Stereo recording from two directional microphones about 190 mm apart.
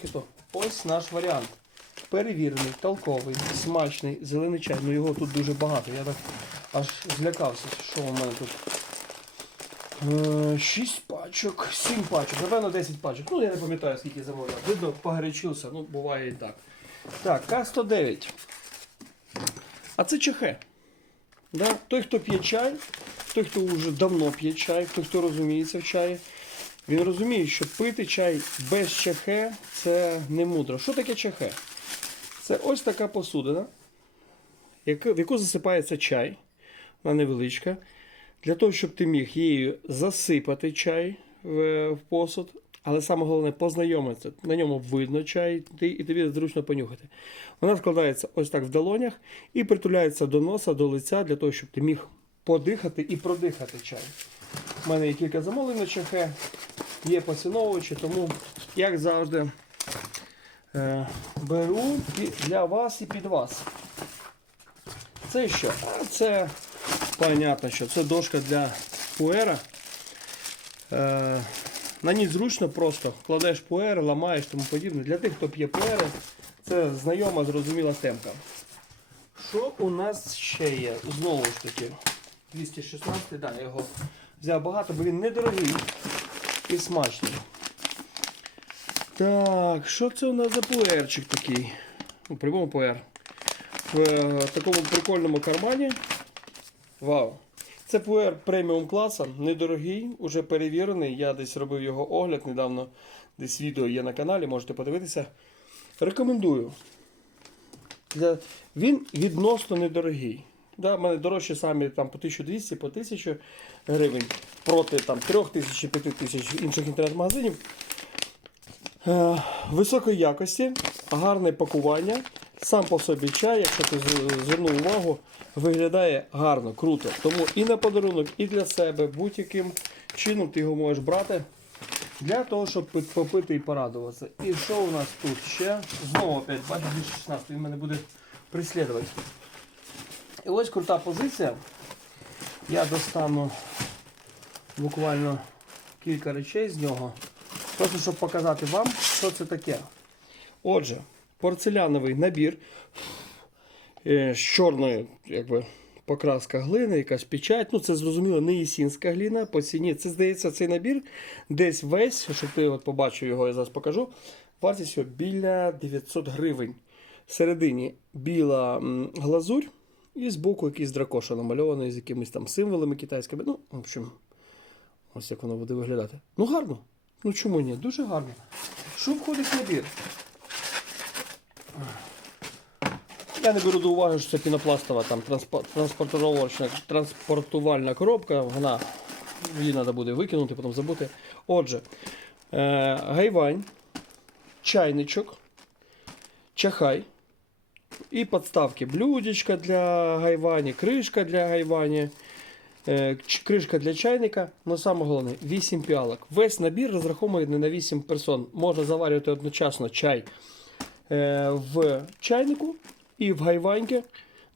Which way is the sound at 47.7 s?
35° left (ahead or behind).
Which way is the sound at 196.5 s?
30° left (ahead or behind).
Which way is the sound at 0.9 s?
20° left (ahead or behind).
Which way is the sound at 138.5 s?
15° left (ahead or behind).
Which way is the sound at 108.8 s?
25° left (ahead or behind).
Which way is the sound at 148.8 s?
Centre (ahead or behind).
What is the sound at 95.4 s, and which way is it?
Speech, 45° left (ahead or behind).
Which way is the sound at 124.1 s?
10° left (ahead or behind).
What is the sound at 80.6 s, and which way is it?
Speech, 20° left (ahead or behind).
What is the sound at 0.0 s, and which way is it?
Shuffling cards, 35° left (ahead or behind).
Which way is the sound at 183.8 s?
30° left (ahead or behind).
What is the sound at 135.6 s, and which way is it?
Speech, 25° left (ahead or behind).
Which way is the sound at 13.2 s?
35° left (ahead or behind).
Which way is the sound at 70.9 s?
50° left (ahead or behind).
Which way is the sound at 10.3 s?
25° left (ahead or behind).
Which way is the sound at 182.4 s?
5° right (ahead or behind).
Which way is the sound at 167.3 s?
35° left (ahead or behind).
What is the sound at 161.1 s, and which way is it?
Speech, 35° left (ahead or behind).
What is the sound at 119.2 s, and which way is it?
Speech, 35° left (ahead or behind).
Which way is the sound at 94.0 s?
45° left (ahead or behind).